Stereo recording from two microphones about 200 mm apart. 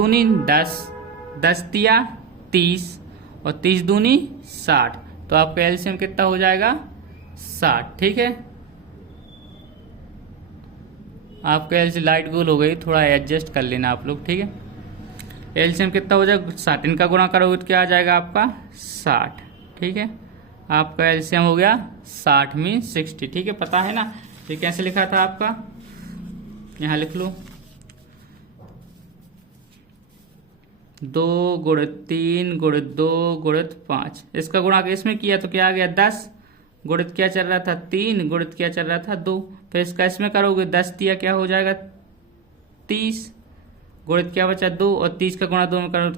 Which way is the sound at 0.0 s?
50° right (ahead or behind).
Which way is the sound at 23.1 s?
40° right (ahead or behind).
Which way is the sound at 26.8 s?
45° right (ahead or behind).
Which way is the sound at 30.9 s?
50° right (ahead or behind).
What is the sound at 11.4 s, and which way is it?
Speech, 45° right (ahead or behind).